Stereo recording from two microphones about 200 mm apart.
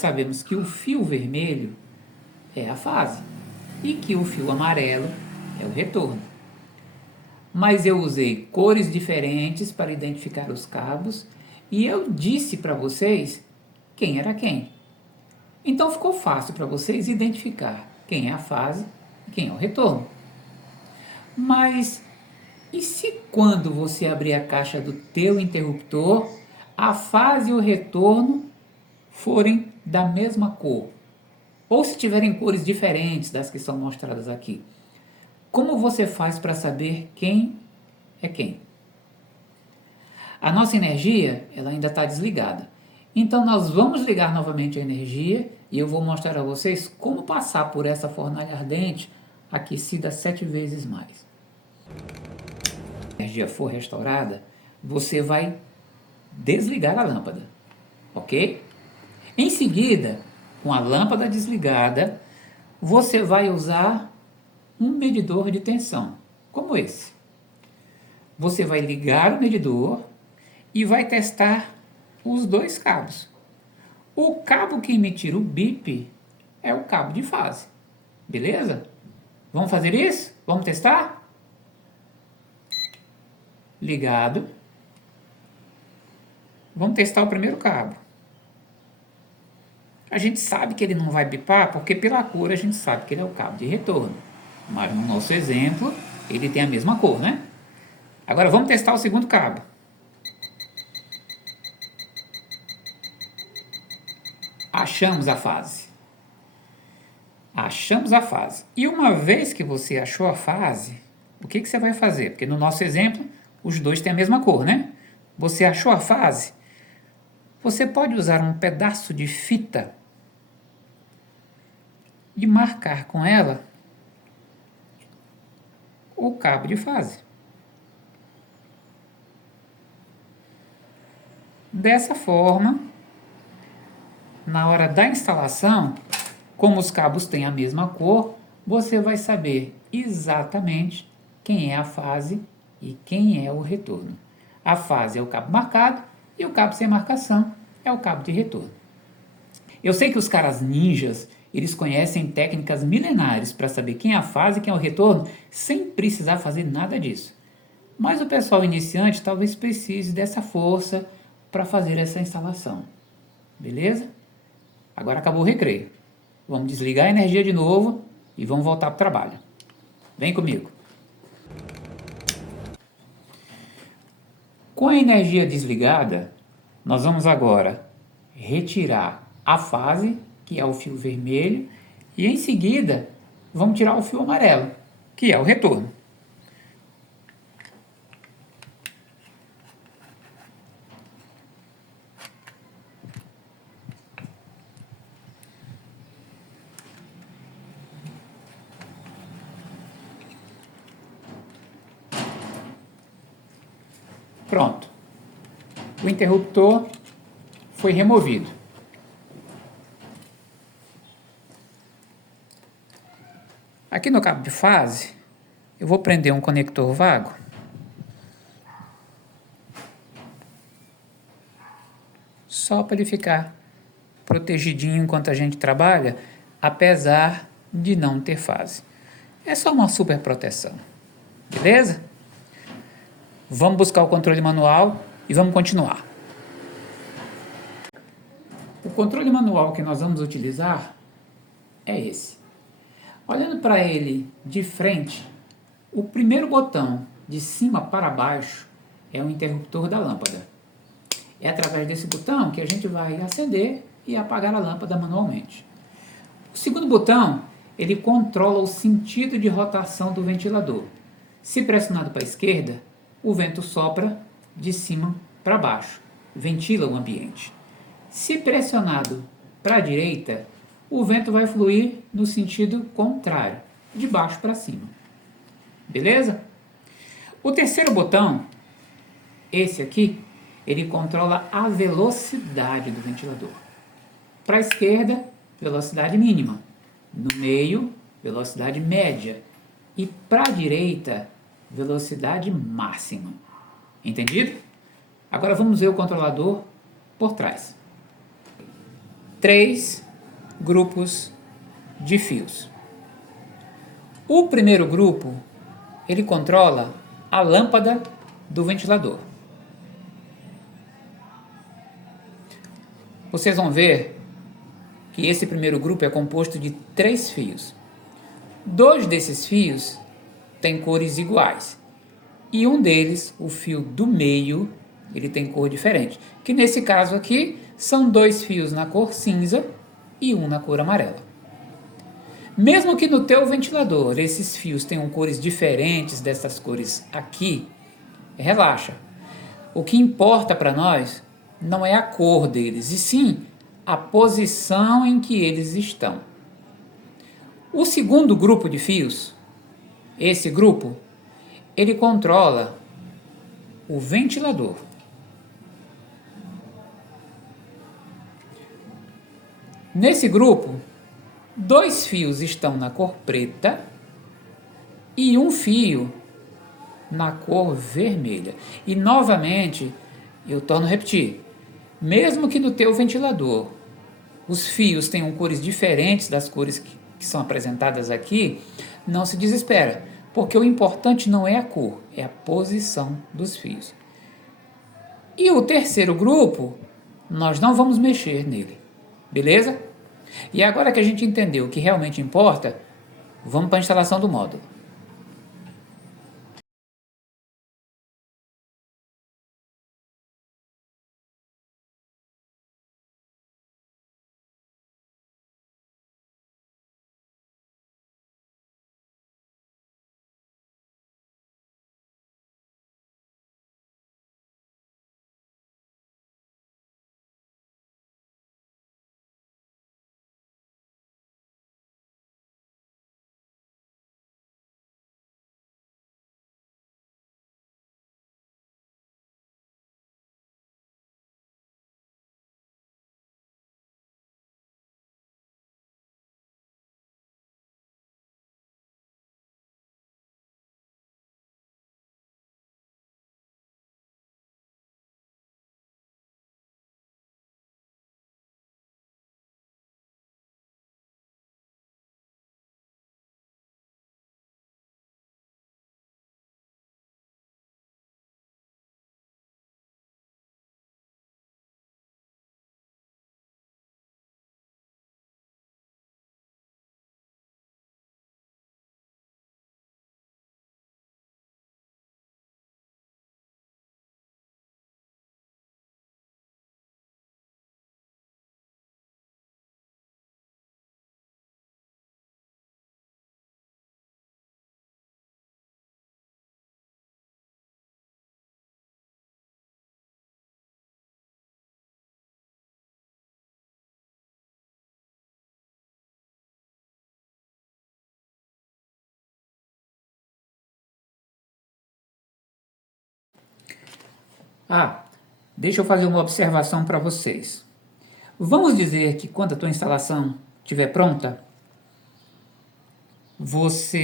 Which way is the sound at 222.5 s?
50° left (ahead or behind).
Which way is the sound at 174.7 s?
30° left (ahead or behind).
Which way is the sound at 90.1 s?
45° left (ahead or behind).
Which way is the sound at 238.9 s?
30° left (ahead or behind).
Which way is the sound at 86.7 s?
45° left (ahead or behind).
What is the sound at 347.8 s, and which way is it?
Speech, 30° left (ahead or behind).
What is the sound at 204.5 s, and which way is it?
Speech, 35° left (ahead or behind).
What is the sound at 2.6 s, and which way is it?
Speech, 35° left (ahead or behind).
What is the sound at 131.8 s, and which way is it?
Speech, 45° left (ahead or behind).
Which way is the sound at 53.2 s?
35° left (ahead or behind).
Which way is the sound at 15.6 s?
30° left (ahead or behind).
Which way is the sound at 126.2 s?
45° left (ahead or behind).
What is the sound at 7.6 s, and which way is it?
Speech, 30° left (ahead or behind).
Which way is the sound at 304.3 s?
35° left (ahead or behind).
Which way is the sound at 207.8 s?
35° left (ahead or behind).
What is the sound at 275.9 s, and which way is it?
Speech, 35° left (ahead or behind).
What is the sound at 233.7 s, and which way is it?
Speech, 40° left (ahead or behind).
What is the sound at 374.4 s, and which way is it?
Speech, 30° left (ahead or behind).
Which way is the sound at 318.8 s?
30° left (ahead or behind).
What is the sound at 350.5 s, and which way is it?
Speech, 30° left (ahead or behind).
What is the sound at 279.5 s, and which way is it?
Speech, 35° left (ahead or behind).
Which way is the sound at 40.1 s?
35° left (ahead or behind).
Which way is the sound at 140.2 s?
40° left (ahead or behind).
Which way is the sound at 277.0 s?
40° left (ahead or behind).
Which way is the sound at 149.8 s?
35° left (ahead or behind).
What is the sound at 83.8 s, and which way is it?
A woman's voice, 35° left (ahead or behind).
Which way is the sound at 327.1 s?
30° left (ahead or behind).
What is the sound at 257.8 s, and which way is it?
Speech, 35° left (ahead or behind).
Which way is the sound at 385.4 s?
30° left (ahead or behind).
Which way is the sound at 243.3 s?
30° left (ahead or behind).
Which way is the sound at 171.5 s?
Centre (ahead or behind).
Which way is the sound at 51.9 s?
Centre (ahead or behind).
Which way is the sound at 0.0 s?
35° left (ahead or behind).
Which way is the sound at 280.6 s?
35° left (ahead or behind).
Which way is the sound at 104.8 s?
35° left (ahead or behind).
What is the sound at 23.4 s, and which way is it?
Speech, 30° left (ahead or behind).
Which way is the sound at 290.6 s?
35° left (ahead or behind).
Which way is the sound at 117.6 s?
45° left (ahead or behind).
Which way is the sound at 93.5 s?
40° left (ahead or behind).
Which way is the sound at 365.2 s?
30° left (ahead or behind).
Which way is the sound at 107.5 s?
35° left (ahead or behind).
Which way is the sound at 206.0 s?
40° left (ahead or behind).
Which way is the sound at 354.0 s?
35° left (ahead or behind).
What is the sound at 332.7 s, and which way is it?
Speech, 30° left (ahead or behind).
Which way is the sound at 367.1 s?
30° left (ahead or behind).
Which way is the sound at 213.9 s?
50° left (ahead or behind).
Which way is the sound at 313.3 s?
30° left (ahead or behind).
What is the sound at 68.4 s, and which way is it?
Speech, 35° left (ahead or behind).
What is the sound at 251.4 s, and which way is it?
Speech, 35° left (ahead or behind).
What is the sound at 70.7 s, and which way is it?
A woman's voice, 40° left (ahead or behind).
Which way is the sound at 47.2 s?
30° left (ahead or behind).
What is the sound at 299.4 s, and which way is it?
Speech, 35° left (ahead or behind).